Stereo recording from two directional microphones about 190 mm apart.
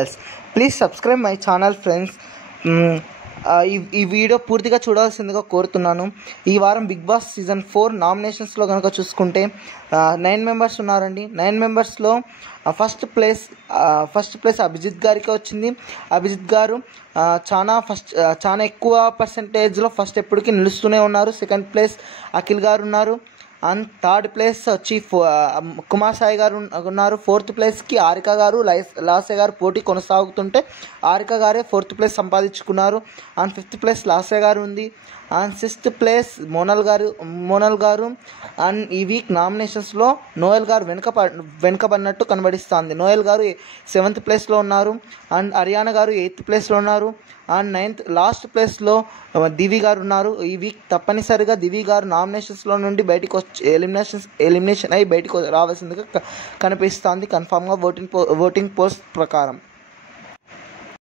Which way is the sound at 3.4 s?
25° right (ahead or behind).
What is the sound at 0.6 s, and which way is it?
Speech, 15° right (ahead or behind).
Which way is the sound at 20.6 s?
30° right (ahead or behind).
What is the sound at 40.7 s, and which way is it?
Speech, 30° right (ahead or behind).